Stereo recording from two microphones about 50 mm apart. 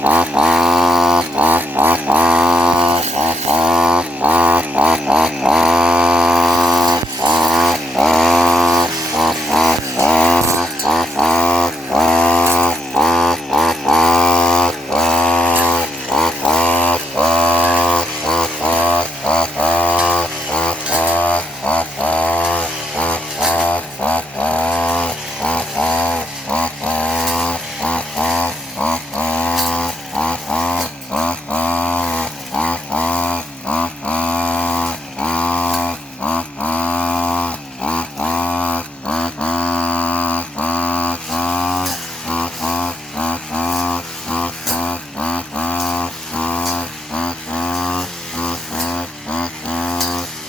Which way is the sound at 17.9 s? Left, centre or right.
Centre.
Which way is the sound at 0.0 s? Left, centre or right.
Right.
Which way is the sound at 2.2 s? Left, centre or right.
Centre.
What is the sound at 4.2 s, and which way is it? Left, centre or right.
Chainsaw, right.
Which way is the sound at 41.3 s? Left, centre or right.
Centre.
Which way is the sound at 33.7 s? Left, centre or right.
Left.